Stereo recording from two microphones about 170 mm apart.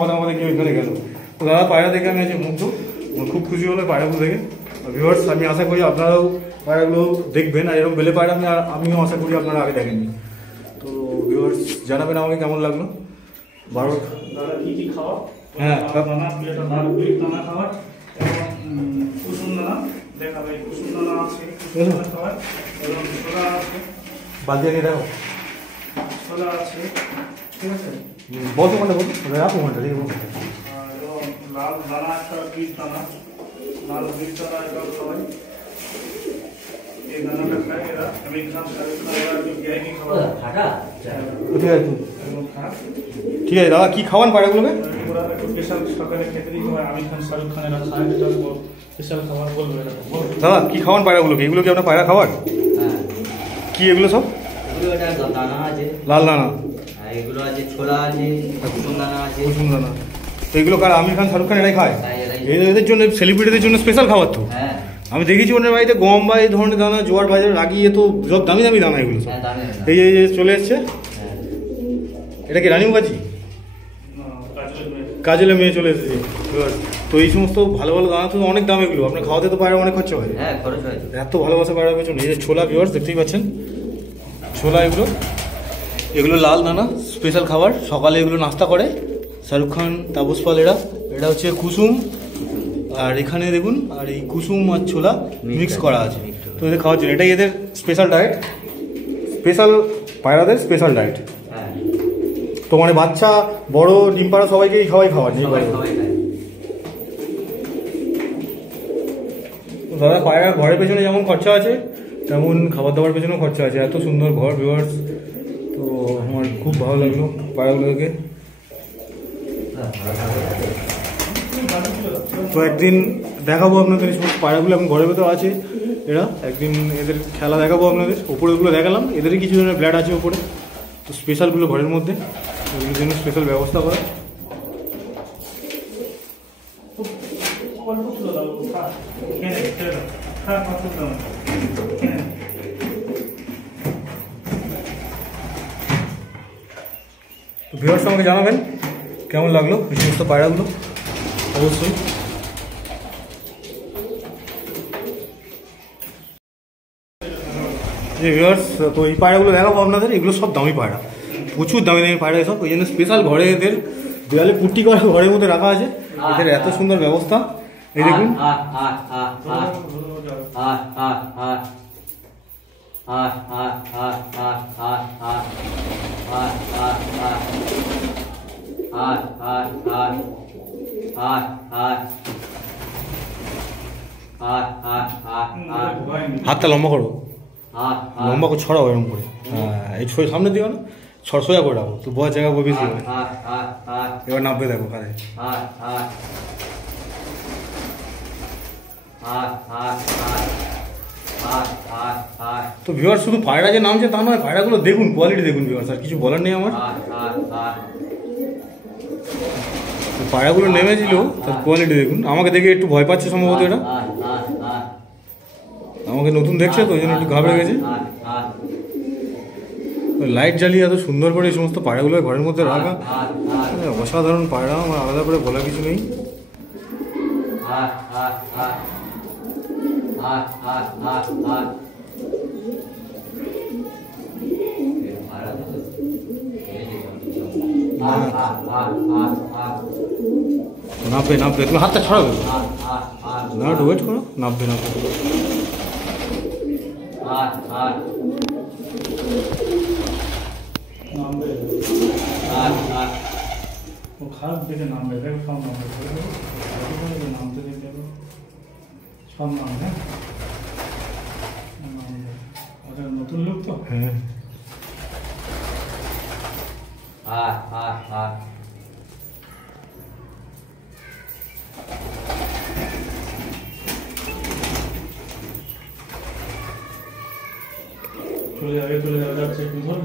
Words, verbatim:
আমাদের কেউ এখানে গেল তো দাদা পায়রা দেখে আমি আজকে মুগ্ধ, খুব খুশি হলো পায়রাগুলো দেখে। ভিউয়ার্স আমি আশা করি আপনারাও পায়রাগুলো দেখবেন, আর এরকম বেলে পায়রা আমি আমিও আশা করি আপনারা আগে দেখেননি। তো ভিউয়ার্স জানাবেন আমাকে কেমন লাগলো। বারো দাদা কী কী খাওয়া, হ্যাঁ দানা প্লেটা দানা দানা খাওয়ার এবং কুসুম দানা দেখাবে, কুসুম দানা আছে খাওয়ার এবং ছোলা আছে, বাদিয়ে নিয়ে দেখো ছোলা আছে, ঠিক আছে বলতো কোনটা বলতো রাখো কোনটা দেখে বলতো। আর লাল দানা একটা বীজ দানা, লাল বীজ দানা এটাও খাওয়াই, এই দানাটা খাই এরা আমি খাম সাড়ে গ্যারিং খাওয়া খাটা ঠিক আছে ঠিক আছে দাদা কি খাওয়ান পায়রাগুলোকে? ওরা একটু স্পেশাল সকালে খেতে দিই, আমি খান শাহরুখ খানের খায় এটা স্পেশাল খাবার বলবো এটা। দাদা কি খাওয়ান পায়রাগুলোকে? এগুলো কি আপনার পায়রা খাওয়ান? হ্যাঁ কি এগুলো সব? এগুলো এটা দানা আছে লাল দানা, আর এগুলো আছে ছোলা আছে, কুসুম দানা আছে, কুসুম দানা। তো এগুলো কার আমির খান শাহরুখ খান এটাই খায়? এদের জন্য সেলিব্রিটিদের জন্য স্পেশাল খাবার তো। হ্যাঁ আমি দেখেছি ওনার বাড়িতে গম বা এই ধরনের দানা জোয়ার বাজারে লাগিয়ে তো সব দামি দামি দানা এগুলো সব। এই যে চলে এসছে এটা কি রানী মুখার্জি কাজলে মেয়ে চলে এসেছে। তো এই সমস্ত ভালো ভালো দানা তো অনেক দাম, এগুলো আপনার খাওয়াতে তো পায়রা অনেক খরচা হয়। হ্যাঁ খরচ হয়, এত ভালোবাসা পায়রা পেছনে। এই যে ছোলা ভিউয়ার্স দেখতেই পাচ্ছেন, ছোলা এগুলো এগুলো লাল দানা স্পেশাল খাবার, সকালে এগুলো নাস্তা করে শাহরুখ খান তাপস পাল এরা। এটা হচ্ছে কুসুম, আর এখানে দেখুন আর এই কুসুম আর ছোলা মিক্স করা আছে, তো এদের খাওয়ার জন্য এটাই এদের special diet, special পায়রাদের special diet. তো মানে বাচ্চা বড় ডিম পাড়া সবাইকেই খাওয়াই খাওয়ার যে দাদা পায়রা ঘরের পেছনে যেমন খরচা আছে তেমন খাবার দাবার পেছনেও খরচা আছে। এত সুন্দর ঘর ভিউয়ার্স, তো আমার খুব ভালো লাগলো পায়রাগুলোকে। তো একদিন দেখাবো আপনাদের এই সমস্ত পায়রাগুলো এখন ঘরের ভেতর আছে এরা, একদিন এদের খেলা দেখাবো আপনাদের। ওপরেগুলো দেখালাম, এদেরই কিছু জনের ব্ল্যাড আছে ওপরে, তো স্পেশালগুলো ঘরের মধ্যে ওগুলোর জন্য স্পেশাল ব্যবস্থা করা। তো ভিউয়ার্স আমাকে জানাবেন কেমন লাগলো এই সমস্ত পায়রাগুলো অবশ্যই। যে ভিউয়ার্স তো এই পায়রাগুলো দেখাবো আপনাদের, এগুলো সব দামি পায়রা, প্রচুর দামি দামি পায়রা এসব। ওই জন্য স্পেশাল ঘরে এদের দেওয়ালে পুট্টি করা ঘরের মধ্যে রাখা আছে, এদের এত সুন্দর ব্যবস্থা। এই দেখুন হাতটা লম্বা করো, লম্বা করে ছড়াও এরকম করে, হ্যাঁ এই সামনে দিও না, ছড় সোজা করে রাখো, তো বড় জায়গা বেশি হবে। এবার নামবে দেখো কারে তো ভিউয়ার্স শুধু পায়রা যে নামছে তা নয়, পায়রাগুলো দেখুন কোয়ালিটি দেখুন ভিউয়ার্স, আর কিছু বলার নেই আমার। পায়রাগুলো নেমেছিল তার কোয়ালিটি দেখুন, আমাকে দেখে একটু ভয় পাচ্ছে সম্ভবত, এটা আমাকে নতুন দেখছে তো ওই জন্য একটু ঘাবড়ে গেছে। লাইট জ্বালিয়ে এত সুন্দর করে এই সমস্ত পায়রাগুলো ঘরের মধ্যে রাখা, অসাধারণ পায়রা, আমার আলাদা করে বলার কিছু নেই। নাপবে নাপবে তুমি হাতটা ছড়াবে না, একটু ওয়েট করো, নাপবে নাপবে। খারাপ দেখে নামবে, সব নামবে, নামতে দিতে হবে, সব নামবে। ওটা নতুন লোক তো, হ্যাঁ চলে যাবে চলে যাবে যাচ্ছে।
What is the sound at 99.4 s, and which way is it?
A man's voice, 15° left (ahead or behind).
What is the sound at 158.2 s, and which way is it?
A man's voice, centre (ahead or behind).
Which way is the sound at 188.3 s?
Centre (ahead or behind).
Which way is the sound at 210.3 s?
5° left (ahead or behind).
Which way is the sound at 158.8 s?
25° left (ahead or behind).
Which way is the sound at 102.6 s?
20° left (ahead or behind).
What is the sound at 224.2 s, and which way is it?
A man's voice, centre (ahead or behind).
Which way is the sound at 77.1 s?
10° left (ahead or behind).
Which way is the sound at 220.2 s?
Centre (ahead or behind).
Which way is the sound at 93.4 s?
Centre (ahead or behind).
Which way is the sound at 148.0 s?
15° left (ahead or behind).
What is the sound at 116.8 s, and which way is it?
A man's voice, 20° left (ahead or behind).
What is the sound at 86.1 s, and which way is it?
A man's voice, centre (ahead or behind).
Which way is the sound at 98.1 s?
20° left (ahead or behind).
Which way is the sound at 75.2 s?
5° left (ahead or behind).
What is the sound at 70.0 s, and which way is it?
A man's voice, 10° left (ahead or behind).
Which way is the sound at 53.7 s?
20° left (ahead or behind).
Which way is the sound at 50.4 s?
5° left (ahead or behind).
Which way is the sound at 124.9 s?
5° right (ahead or behind).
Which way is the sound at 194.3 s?
10° left (ahead or behind).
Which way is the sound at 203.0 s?
5° left (ahead or behind).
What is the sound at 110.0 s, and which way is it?
A man's voice, 15° left (ahead or behind).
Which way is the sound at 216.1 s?
Centre (ahead or behind).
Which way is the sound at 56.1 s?
10° left (ahead or behind).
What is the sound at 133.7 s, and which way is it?
Speech, 15° right (ahead or behind).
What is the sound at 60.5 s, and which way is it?
A man's voice, 10° left (ahead or behind).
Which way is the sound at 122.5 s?
15° left (ahead or behind).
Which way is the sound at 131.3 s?
Centre (ahead or behind).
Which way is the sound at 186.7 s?
Centre (ahead or behind).